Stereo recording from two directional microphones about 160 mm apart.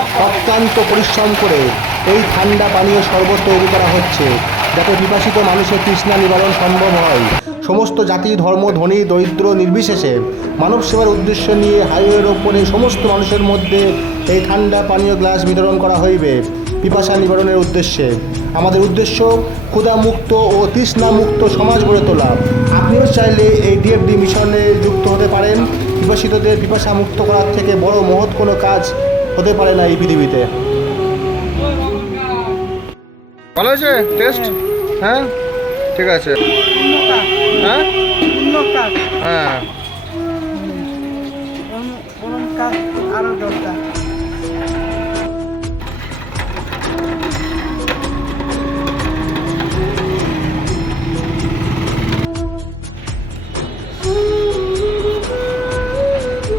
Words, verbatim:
অক্লান্ত পরিশ্রম করে এই ঠান্ডা পানীয় শরবত তৈরি করা হচ্ছে, যাতে পিপাসিত মানুষের তৃষ্ণা নিবারণ সম্ভব হয়। সমস্ত জাতি, ধর্ম, ধনী দরিদ্র নির্বিশেষে মানব সেবার উদ্দেশ্য নিয়ে হাইওয়ের ওপরে সমস্ত মানুষের মধ্যে এই ঠান্ডা পানীয় গ্লাস বিতরণ করা হইবে পিপাসা নিবারণের উদ্দেশ্যে। আমাদের উদ্দেশ্য ক্ষুধামুক্ত ও তৃষ্ণামুক্ত সমাজ গড়ে তোলা। আপনিও চাইলে এই ডিএফডি মিশনে যুক্ত হতে পারেন। পিপাসিতদের পিপাসা মুক্ত করার থেকে বড় মহৎ কোনো কাজ হতে পারে না এই পৃথিবীতে। ভালো হয়েছে টেস্ট? হ্যাঁ ঠিক আছে। হ্যাঁ হ্যাঁ আরো দরকার।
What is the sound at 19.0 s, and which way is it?
Speech, 45° right (ahead or behind).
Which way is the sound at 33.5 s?
5° left (ahead or behind).